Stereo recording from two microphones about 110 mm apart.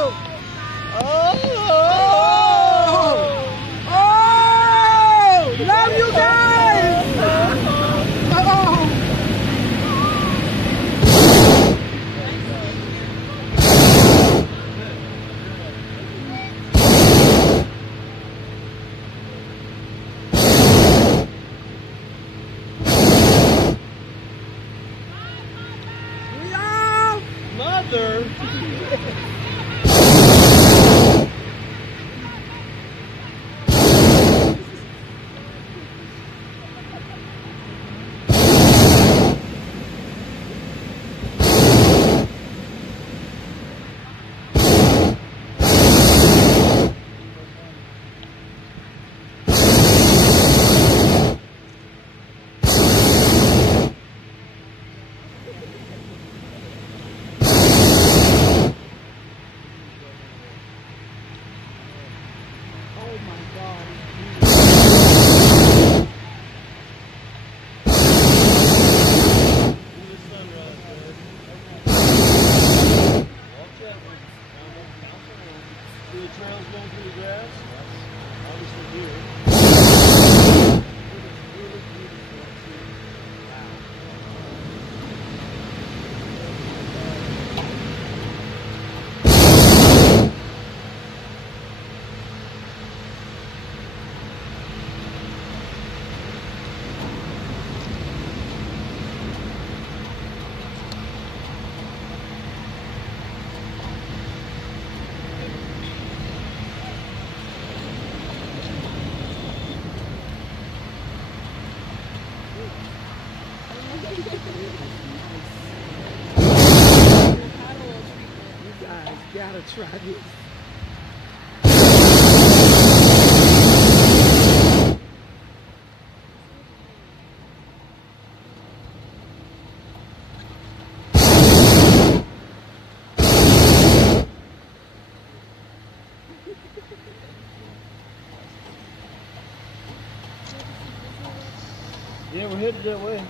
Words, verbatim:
Oh, oh, oh, love you guys. Oh. Mother. Trails going through the grass? Obviously here. You guys gotta try this. Yeah, we're headed that way.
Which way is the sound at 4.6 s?
30° left (ahead or behind).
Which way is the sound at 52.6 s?
35° left (ahead or behind).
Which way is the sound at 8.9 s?
15° left (ahead or behind).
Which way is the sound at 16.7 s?
40° left (ahead or behind).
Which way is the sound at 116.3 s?
40° left (ahead or behind).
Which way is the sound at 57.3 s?
40° left (ahead or behind).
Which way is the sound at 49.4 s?
35° left (ahead or behind).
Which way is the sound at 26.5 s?
25° left (ahead or behind).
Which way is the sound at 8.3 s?
30° left (ahead or behind).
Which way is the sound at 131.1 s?
40° left (ahead or behind).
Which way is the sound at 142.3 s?
35° left (ahead or behind).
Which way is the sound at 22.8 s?
40° left (ahead or behind).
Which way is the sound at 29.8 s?
40° left (ahead or behind).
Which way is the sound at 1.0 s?
55° left (ahead or behind).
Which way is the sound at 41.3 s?
40° left (ahead or behind).